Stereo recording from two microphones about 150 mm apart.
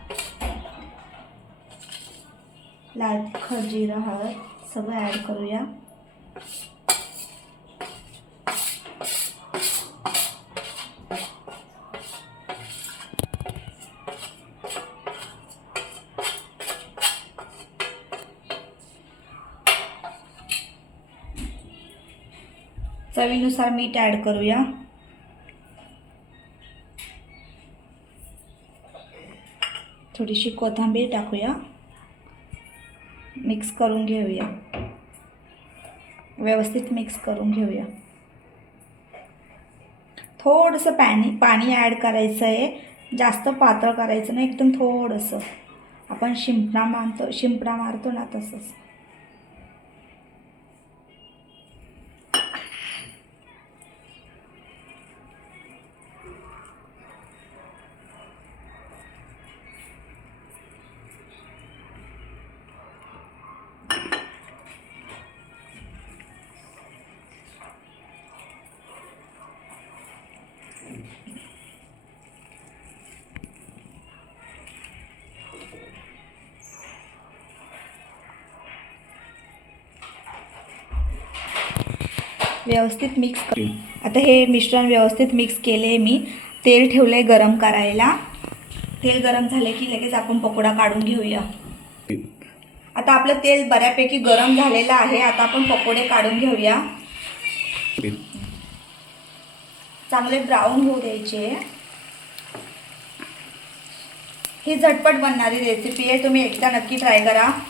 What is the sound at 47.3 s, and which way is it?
A woman's voice, 40° right (ahead or behind).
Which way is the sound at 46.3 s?
90° right.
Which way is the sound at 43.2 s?
90° right.